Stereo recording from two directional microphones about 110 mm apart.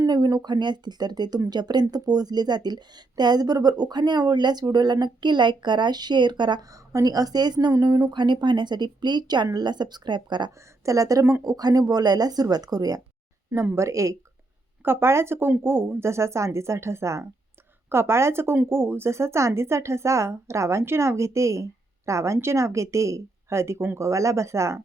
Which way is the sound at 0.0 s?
35° right (ahead or behind).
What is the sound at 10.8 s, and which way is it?
Speech, 30° right (ahead or behind).